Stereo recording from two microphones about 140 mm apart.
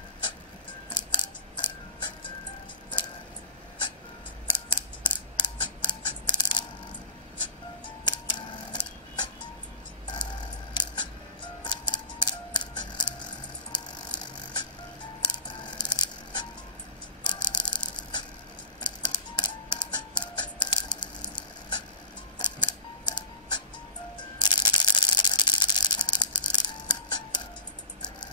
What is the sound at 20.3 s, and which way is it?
Music, 30° left (ahead or behind).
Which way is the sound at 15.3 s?
30° left (ahead or behind).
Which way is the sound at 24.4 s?
30° left (ahead or behind).